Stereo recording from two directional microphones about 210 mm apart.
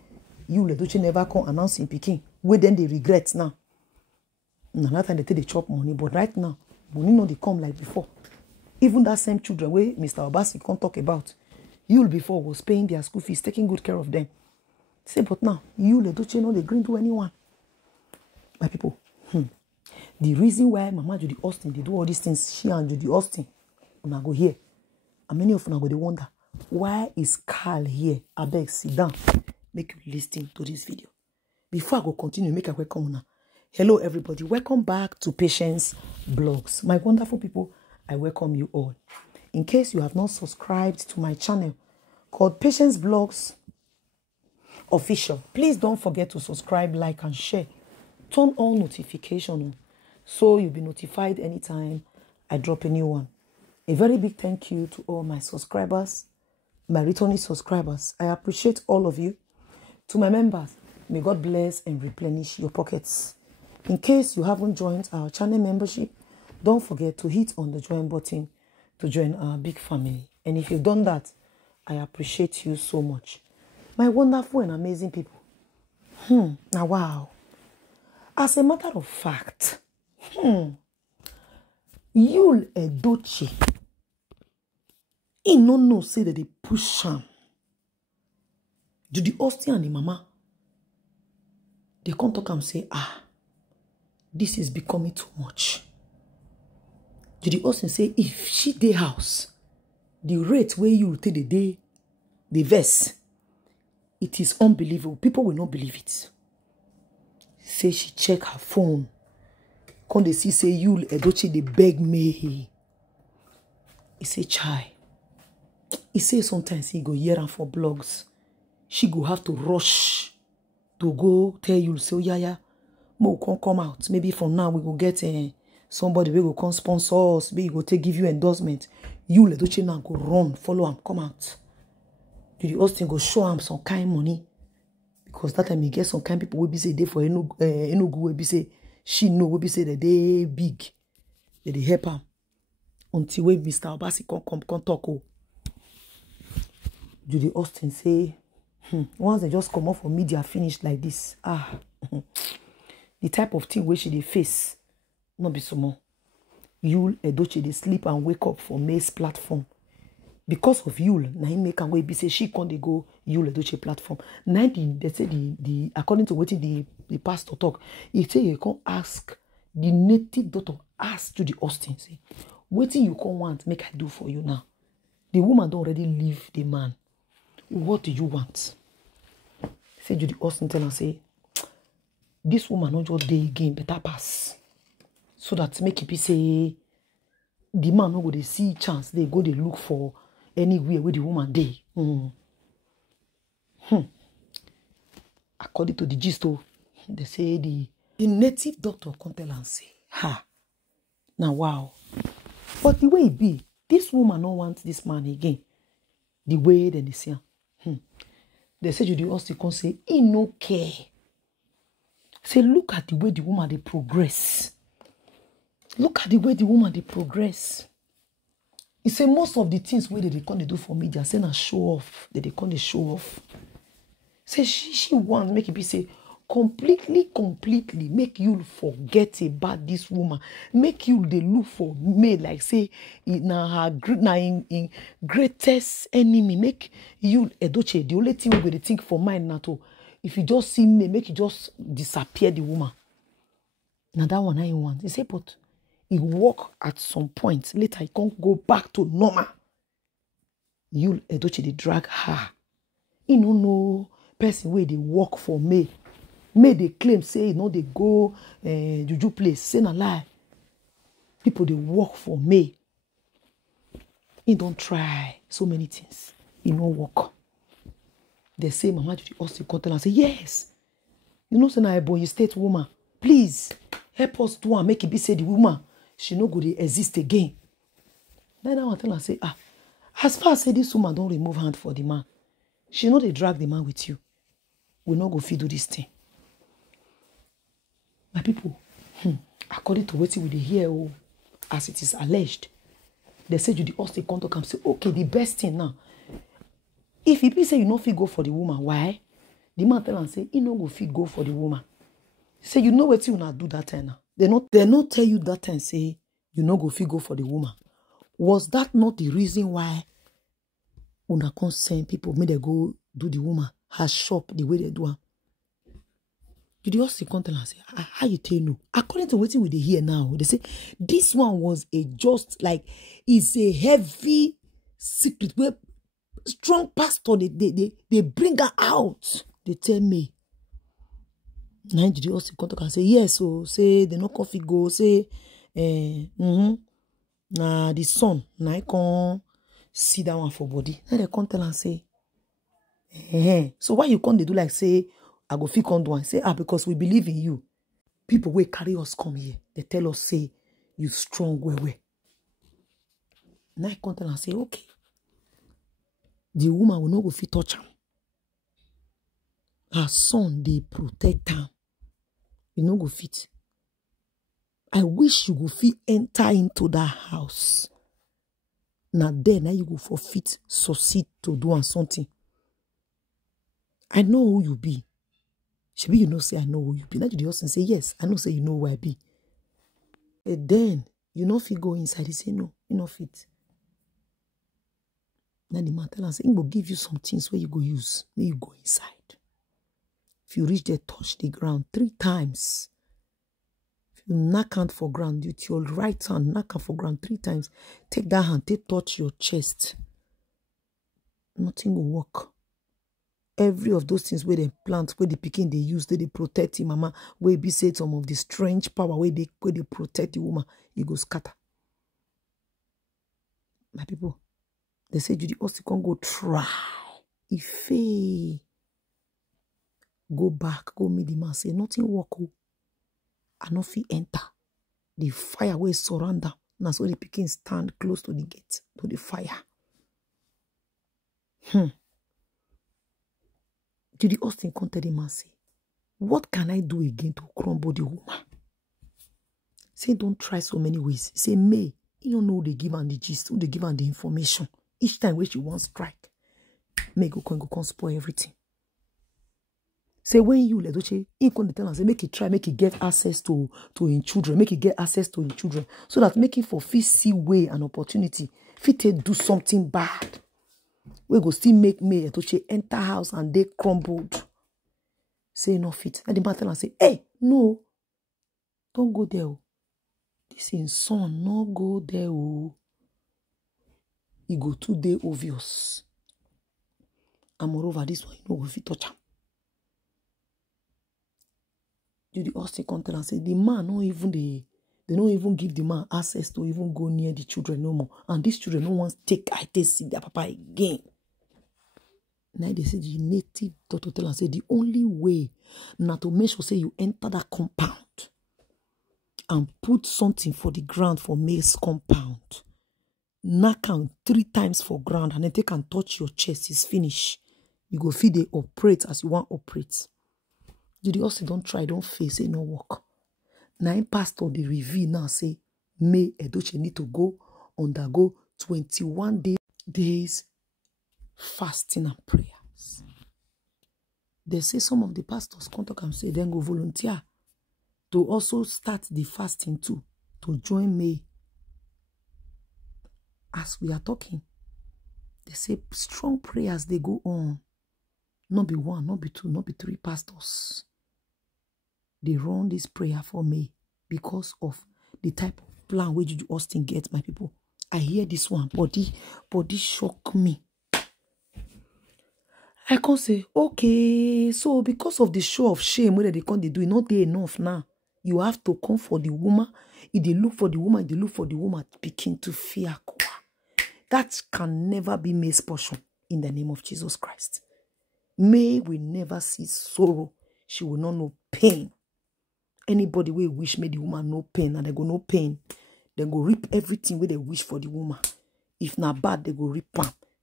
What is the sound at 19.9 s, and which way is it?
A woman's voice, 30° left (ahead or behind).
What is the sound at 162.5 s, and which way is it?
Speech, 35° left (ahead or behind).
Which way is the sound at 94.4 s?
5° right (ahead or behind).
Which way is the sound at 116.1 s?
15° right (ahead or behind).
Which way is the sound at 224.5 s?
30° left (ahead or behind).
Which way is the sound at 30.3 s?
5° left (ahead or behind).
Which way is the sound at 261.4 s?
25° left (ahead or behind).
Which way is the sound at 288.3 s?
25° left (ahead or behind).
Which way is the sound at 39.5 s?
35° left (ahead or behind).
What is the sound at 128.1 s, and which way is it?
Speech, 15° right (ahead or behind).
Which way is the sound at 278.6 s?
30° left (ahead or behind).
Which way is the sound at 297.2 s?
30° left (ahead or behind).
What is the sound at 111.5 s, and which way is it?
Speech, 15° right (ahead or behind).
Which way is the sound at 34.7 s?
25° right (ahead or behind).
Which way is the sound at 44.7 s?
35° left (ahead or behind).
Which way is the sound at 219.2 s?
35° left (ahead or behind).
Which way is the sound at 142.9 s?
30° right (ahead or behind).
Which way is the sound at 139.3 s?
10° right (ahead or behind).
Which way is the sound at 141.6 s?
10° right (ahead or behind).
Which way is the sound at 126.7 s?
10° right (ahead or behind).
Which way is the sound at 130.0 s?
15° right (ahead or behind).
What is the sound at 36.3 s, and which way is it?
Speech, 35° left (ahead or behind).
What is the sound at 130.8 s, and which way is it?
Speech, 30° right (ahead or behind).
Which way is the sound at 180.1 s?
20° left (ahead or behind).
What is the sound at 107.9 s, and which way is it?
Speech, 20° right (ahead or behind).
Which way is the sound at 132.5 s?
10° right (ahead or behind).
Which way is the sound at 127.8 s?
30° right (ahead or behind).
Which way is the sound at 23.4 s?
20° left (ahead or behind).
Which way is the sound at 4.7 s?
35° left (ahead or behind).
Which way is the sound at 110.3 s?
35° right (ahead or behind).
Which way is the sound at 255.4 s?
15° left (ahead or behind).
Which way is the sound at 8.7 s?
35° left (ahead or behind).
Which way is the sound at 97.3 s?
Centre (ahead or behind).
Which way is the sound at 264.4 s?
30° left (ahead or behind).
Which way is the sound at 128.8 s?
35° right (ahead or behind).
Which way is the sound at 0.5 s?
35° left (ahead or behind).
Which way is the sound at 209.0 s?
30° left (ahead or behind).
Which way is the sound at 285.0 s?
35° left (ahead or behind).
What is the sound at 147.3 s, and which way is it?
Speech, 25° left (ahead or behind).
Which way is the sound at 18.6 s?
25° left (ahead or behind).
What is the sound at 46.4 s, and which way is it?
Speech, 30° left (ahead or behind).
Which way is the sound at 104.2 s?
10° right (ahead or behind).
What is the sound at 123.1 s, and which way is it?
Speech, 10° right (ahead or behind).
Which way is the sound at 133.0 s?
35° right (ahead or behind).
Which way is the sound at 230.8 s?
25° left (ahead or behind).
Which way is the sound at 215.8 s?
30° left (ahead or behind).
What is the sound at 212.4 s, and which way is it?
Speech, 40° left (ahead or behind).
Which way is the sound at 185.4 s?
25° left (ahead or behind).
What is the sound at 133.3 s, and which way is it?
Speech, 10° right (ahead or behind).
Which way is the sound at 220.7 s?
35° left (ahead or behind).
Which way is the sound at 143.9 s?
5° left (ahead or behind).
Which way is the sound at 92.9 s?
Centre (ahead or behind).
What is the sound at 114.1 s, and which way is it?
Speech, centre (ahead or behind).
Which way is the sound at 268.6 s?
35° left (ahead or behind).